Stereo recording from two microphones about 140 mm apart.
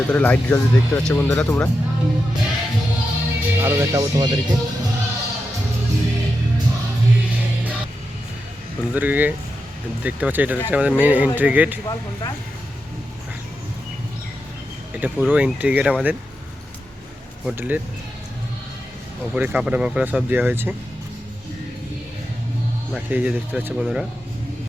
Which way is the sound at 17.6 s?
10° right (ahead or behind).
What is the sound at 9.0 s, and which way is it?
Speech, 10° right (ahead or behind).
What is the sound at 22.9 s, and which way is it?
Speech, 10° right (ahead or behind).